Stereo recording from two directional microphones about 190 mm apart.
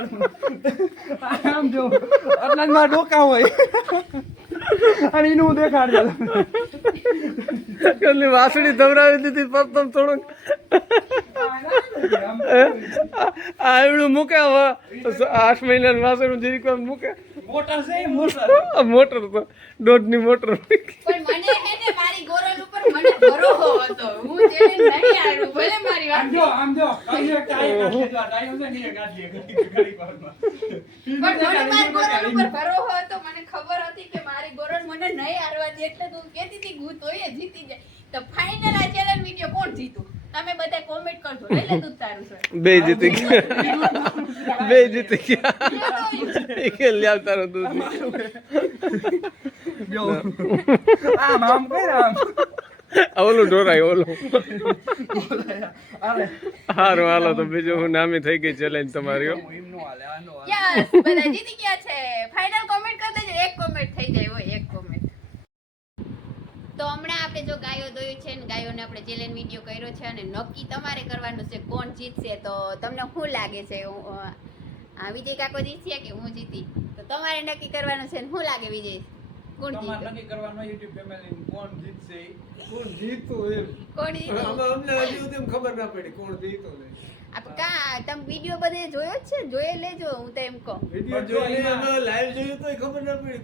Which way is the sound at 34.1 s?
10° right (ahead or behind).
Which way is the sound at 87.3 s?
15° left (ahead or behind).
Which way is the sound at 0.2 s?
10° right (ahead or behind).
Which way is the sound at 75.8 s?
5° right (ahead or behind).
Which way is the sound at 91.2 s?
50° left (ahead or behind).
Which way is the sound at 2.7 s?
15° left (ahead or behind).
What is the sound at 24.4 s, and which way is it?
A man's voice, 5° right (ahead or behind).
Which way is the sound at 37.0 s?
15° right (ahead or behind).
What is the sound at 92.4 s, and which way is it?
Speech, 60° right (ahead or behind).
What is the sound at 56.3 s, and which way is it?
A woman's voice, centre (ahead or behind).